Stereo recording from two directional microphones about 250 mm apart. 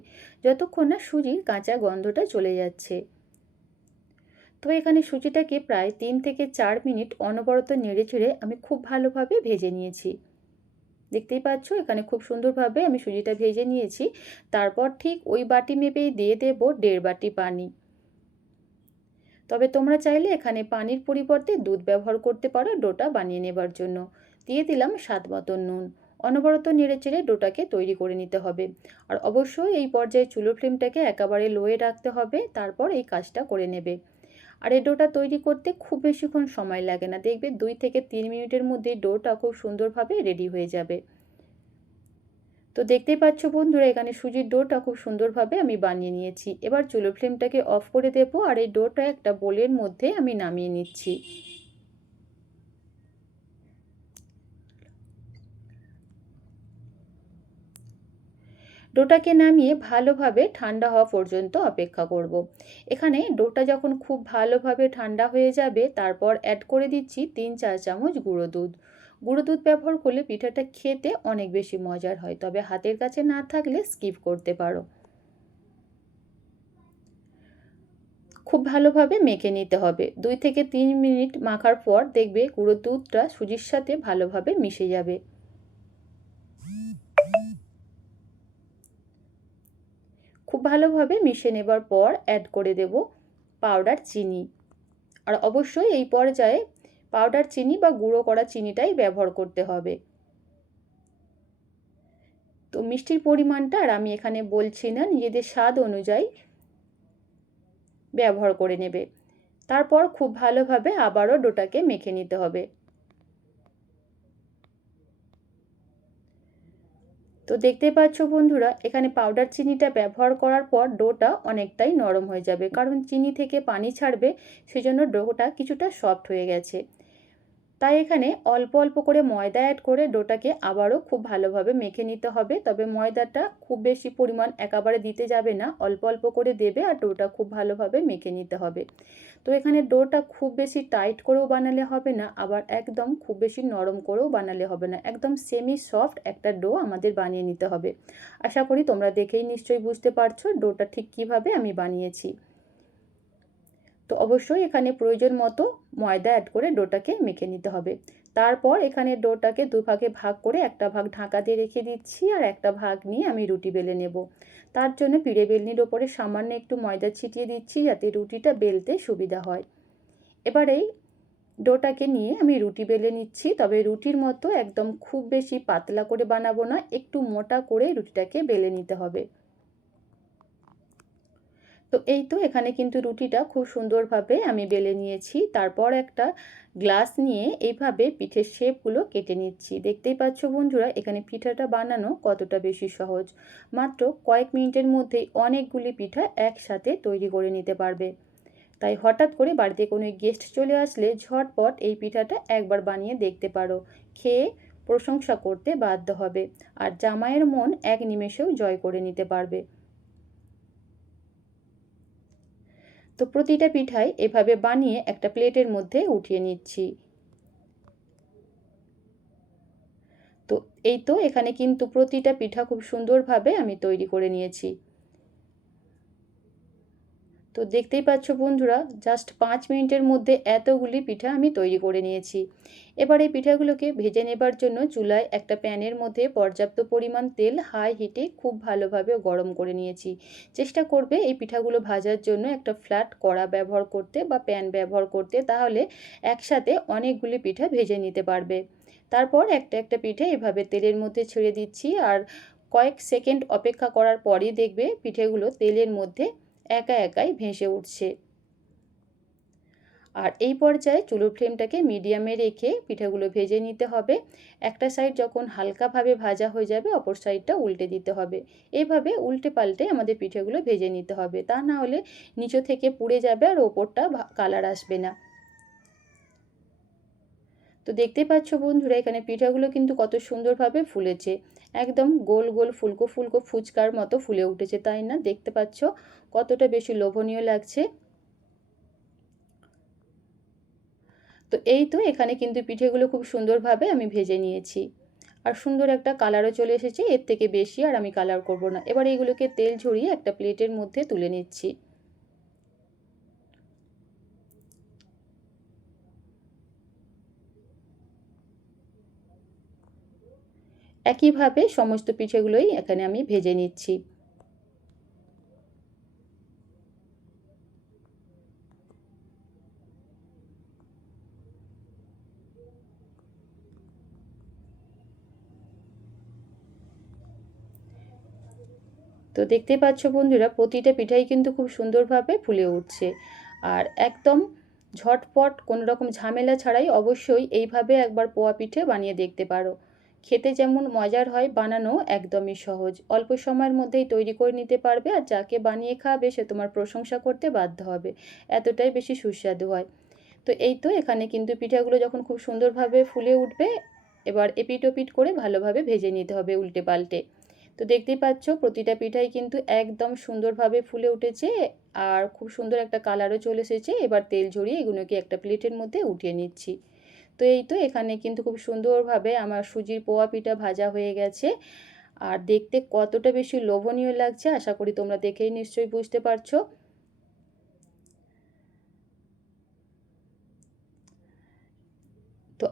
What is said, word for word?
যতক্ষণ না সুজির কাঁচা গন্ধটা চলে যাচ্ছে। তো এখানে সুজিটাকে প্রায় তিন থেকে চার মিনিট অনবরত নেড়ে চেড়ে আমি খুব ভালোভাবে ভেজে নিয়েছি। দেখতেই পাচ্ছ এখানে খুব সুন্দরভাবে আমি সুজিটা ভেজে নিয়েছি। তারপর ঠিক ওই বাটি মেপেই দিয়ে দেব দেড় বাটি পানি। তবে তোমরা চাইলে এখানে পানির পরিবর্তে দুধ ব্যবহার করতে পারো ডোটা বানিয়ে নেবার জন্য। দিয়ে দিলাম স্বাদ মতো নুন। অনবরত নেড়ে চেড়ে ডোটাকে তৈরি করে নিতে হবে। আর অবশ্যই এই পর্যায়ে চুলোর ফ্লেমটাকে একেবারে লোয়ে রাখতে হবে, তারপর এই কাজটা করে নেবে। আর এই ডোটা তৈরি করতে খুব বেশিক্ষণ সময় লাগে না, দেখবে দুই থেকে তিন মিনিটের মধ্যে ডোটা খুব সুন্দরভাবে রেডি হয়ে যাবে। তো দেখতেই পাচ্ছ বন্ধুরা এখানে সুজির ডোটা খুব সুন্দরভাবে আমি বানিয়ে নিয়েছি। এবার চুলোর ফ্লেমটাকে অফ করে দেবো আর এই ডোটা একটা বোলের মধ্যে আমি নামিয়ে নিচ্ছি। ডোটাকে নামিয়ে ভালোভাবে ঠান্ডা হওয়া পর্যন্ত অপেক্ষা করব। এখানে ডোটা যখন খুব ভালোভাবে ঠান্ডা হয়ে যাবে তারপর অ্যাড করে দিচ্ছি তিন চার চামচ গুঁড়ো দুধ। গুঁড়ো দুধ ব্যবহার করলে পিঠাটা খেতে অনেক বেশি মজার হয়, তবে হাতের কাছে না থাকলে স্কিপ করতে পারো। খুব ভালোভাবে মেখে নিতে হবে। দুই থেকে তিন মিনিট মাখার পর দেখবে গুঁড়ো দুধটা সুজির সাথে ভালোভাবে মিশে যাবে। খুব ভালোভাবে মিশে নেবার পর অ্যাড করে দেব পাউডার চিনি। আর অবশ্যই এই পর্যায়ে পাউডার চিনি বা গুঁড়ো করা চিনিটাই ব্যবহার করতে হবে। তো মিষ্টির পরিমাণটা আর আমি এখানে বলছি না, নিজেদের স্বাদ অনুযায়ী ব্যবহার করে নেবে। তারপর খুব ভালোভাবে আবারও ডোটাকে মেখে নিতে হবে। তো দেখতে পাচ্ছ বন্ধুরা এখানে পাউডার চিনিটা ব্যবহার করার পর ডোটা অনেকটাই নরম হয়ে যাবে, কারণ চিনি থেকে পানি ছাড়বে, সেজন্য ডোটা কিছুটা সফট হয়ে গেছে। তাই এখানে অল্প অল্প করে ময়দা অ্যাড করে ডোটাকে আবারও খুব ভালোভাবে মেখে নিতে হবে। তবে ময়দাটা খুব বেশি পরিমাণ একেবারে দিতে যাবে না, অল্প অল্প করে দেবে আর ডোটা খুব ভালোভাবে মেখে নিতে হবে। তো এখানে ডোটা খুব বেশি টাইট করেও বানালে হবে না, আবার একদম খুব বেশি নরম করেও বানালে হবে না, একদম সেমি সফট একটা ডো আমাদের বানিয়ে নিতে হবে। আশা করি তোমরা দেখেই নিশ্চয়ই বুঝতে পারছো ডোটা ঠিক কিভাবে আমি বানিয়েছি। তো অবশ্যই এখানে প্রয়োজন মতো ময়দা অ্যাড করে ডোটাকে মেখে নিতে হবে। তারপর এখানে ডোটাকে দুভাগে ভাগ করে একটা ভাগ ঢাকা দিয়ে রেখে দিচ্ছি আর একটা ভাগ নিয়ে আমি রুটি বেলে নেব। তার জন্য পিড়ে বেলনির ওপরে সামান্য একটু ময়দা ছিটিয়ে দিচ্ছি যাতে রুটিটা বেলতে সুবিধা হয়। এবার এই ডোটাকে নিয়ে আমি রুটি বেলে নিচ্ছি, তবে রুটির মতো একদম খুব বেশি পাতলা করে বানাবো না, একটু মোটা করে রুটিটাকে বেলে নিতে হবে। তো এই তো এখানে কিন্তু রুটিটা খুব সুন্দরভাবে আমি বেলে নিয়েছি। তারপর একটা গ্লাস নিয়ে এইভাবে পিঠের শেপগুলো কেটে নিচ্ছি। দেখতেই পাচ্ছ বন্ধুরা এখানে পিঠাটা বানানো কতটা বেশি সহজ। মাত্র কয়েক মিনিটের মধ্যেই অনেকগুলি পিঠা একসাথে তৈরি করে নিতে পারবে। তাই হঠাৎ করে বাড়িতে কোনো গেস্ট চলে আসলে ঝটপট এই পিঠাটা একবার বানিয়ে দেখতে পারো, খেয়ে প্রশংসা করতে বাধ্য হবে আর জামাইয়ের মন এক নিমেষেও জয় করে নিতে পারবে। তো প্রতিটা পিঠাই এভাবে বানিয়ে একটা প্লেটের মধ্যে উঠিয়ে নিচ্ছি। তো এই তো এখানে কিন্তু প্রতিটা পিঠা খুব সুন্দরভাবে আমি তৈরি করে নিয়েছি। তো দেখতেই পাচ্ছ বন্ধুরা, জাস্ট পাঁচ মিনিটের মধ্যে এতগুলি পিঠা আমি তৈরি করে নিয়েছি। এবার এই পিঠাগুলোকে ভেজে নেবার জন্য চুলায় একটা প্যানের মধ্যে পর্যাপ্ত পরিমাণ তেল হাই হিটে খুব ভালোভাবে গরম করে নিয়েছি। চেষ্টা করবে এই পিঠাগুলো ভাজার জন্য একটা ফ্ল্যাট কড়া ব্যবহার করতে বা প্যান ব্যবহার করতে, তাহলে একসাথে অনেকগুলি পিঠা ভেজে নিতে পারবে। তারপর একটা একটা পিঠে এভাবে তেলের মধ্যে ছেড়ে দিচ্ছি, আর কয়েক সেকেন্ড অপেক্ষা করার পরই দেখবে পিঠেগুলো তেলের মধ্যে একা একাই ভেসে উঠছে। আর এই পর্যায়ে চুলোর ফ্লেমটাকে মিডিয়ামে রেখে পিঠাগুলো ভেজে নিতে হবে। একটা সাইড যখন হালকাভাবে ভাজা হয়ে যাবে অপর সাইডটা উল্টে দিতে হবে। এইভাবে উল্টে পাল্টে আমাদের পিঠেগুলো ভেজে নিতে হবে, তা না হলে নিচে থেকে পুড়ে যাবে আর ওপরটা কালার আসবে না। তো দেখতে পাচ্ছ বন্ধুরা, এখানে পিঠাগুলো কিন্তু কত সুন্দরভাবে ফুলেছে, একদম গোল গোল ফুলকো ফুলকো ফুচকার মতো ফুলে উঠেছে, তাই না? দেখতে পাচ্ছ কতটা বেশি লোভনীয় লাগছে। তো এই তো এখানে কিন্তু পিঠেগুলো খুব সুন্দরভাবে আমি ভেজে নিয়েছি, আর সুন্দর একটা কালারও চলে এসেছে। এর থেকে বেশি আর আমি কালার করব না। এবার এইগুলোকে তেল ঝরিয়ে একটা প্লেটের মধ্যে তুলে নিচ্ছি। একইভাবে সমস্ত পিঠেগুলোই এখানে আমি ভেজে নিচ্ছি। তো দেখতে পাচ্ছ বন্ধুরা, প্রতিটা পিঠাই কিন্তু খুব সুন্দরভাবে ফুলে উঠছে, আর একদম ঝটপট কোনো রকম ঝামেলা ছাড়াই অবশ্যই এইভাবে একবার পোয়া পিঠে বানিয়ে দেখতে পারো। খেতে যেমন মজার হয়, বানানো একদমই সহজ। অল্প সময়ের মধ্যেই তৈরি করে নিতে পারবে, আর যাকে বানিয়ে খাবে সে তোমার প্রশংসা করতে বাধ্য হবে, এতটাই বেশি সুস্বাদু হয়। তো এই তো এখানে কিন্তু পিঠাগুলো যখন খুব সুন্দরভাবে ফুলে উঠবে, এবার এপিট ওপিট করে ভালোভাবে ভেজে নিতে হবে উল্টে পাল্টে। তো দেখতেই পাচ্ছ প্রতিটা পিঠাই কিন্তু একদম সুন্দরভাবে ফুলে উঠেছে, আর খুব সুন্দর একটা কালারও চলে এসেছে। এবার তেল ঝরিয়ে এগুলোকে একটা প্লেটের মধ্যে উঠিয়ে নিচ্ছি। তো এই তো এখানে কিন্তু খুব সুন্দরভাবে আমার সুজির পোয়া পিঠা ভাজা হয়ে গেছে, আর দেখতে কতটা বেশি লোভনীয় লাগছে আশা করি তোমরা দেখেই নিশ্চয়ই বুঝতে পারছো। তো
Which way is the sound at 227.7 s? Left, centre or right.
Centre.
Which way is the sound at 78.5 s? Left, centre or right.
Centre.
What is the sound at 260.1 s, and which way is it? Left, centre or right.
A woman's voice, centre.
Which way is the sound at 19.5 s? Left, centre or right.
Centre.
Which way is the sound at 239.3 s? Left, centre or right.
Centre.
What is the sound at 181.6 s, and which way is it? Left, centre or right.
A woman's voice, centre.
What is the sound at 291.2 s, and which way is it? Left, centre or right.
A woman's voice, centre.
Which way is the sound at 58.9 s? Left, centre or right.
Centre.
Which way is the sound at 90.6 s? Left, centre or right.
Centre.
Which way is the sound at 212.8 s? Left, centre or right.
Centre.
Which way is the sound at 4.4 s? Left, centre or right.
Centre.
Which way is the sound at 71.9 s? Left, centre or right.
Centre.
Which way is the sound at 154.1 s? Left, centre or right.
Centre.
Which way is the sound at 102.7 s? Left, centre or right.
Centre.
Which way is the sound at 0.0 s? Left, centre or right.
Centre.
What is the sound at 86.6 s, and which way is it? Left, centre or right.
Pulse, right.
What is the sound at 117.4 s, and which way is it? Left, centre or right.
A woman's voice, centre.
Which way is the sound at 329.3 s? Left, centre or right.
Centre.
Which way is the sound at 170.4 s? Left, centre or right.
Centre.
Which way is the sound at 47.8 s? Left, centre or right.
Centre.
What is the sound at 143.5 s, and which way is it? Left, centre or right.
Speech, centre.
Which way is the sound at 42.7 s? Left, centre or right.
Centre.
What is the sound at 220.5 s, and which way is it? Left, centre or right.
Speech, centre.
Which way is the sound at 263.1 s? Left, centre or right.
Centre.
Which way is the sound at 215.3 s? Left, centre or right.
Centre.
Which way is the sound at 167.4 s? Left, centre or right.
Centre.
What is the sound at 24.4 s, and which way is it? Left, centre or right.
A woman's voice, centre.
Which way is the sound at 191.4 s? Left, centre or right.
Centre.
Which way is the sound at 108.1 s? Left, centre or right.
Centre.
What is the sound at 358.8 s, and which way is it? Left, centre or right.
A woman's voice, centre.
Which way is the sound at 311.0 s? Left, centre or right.
Centre.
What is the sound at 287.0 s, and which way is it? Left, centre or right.
A woman's voice, centre.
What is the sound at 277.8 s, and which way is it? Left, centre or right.
A woman's voice, centre.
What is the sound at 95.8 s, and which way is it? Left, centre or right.
A woman's voice, centre.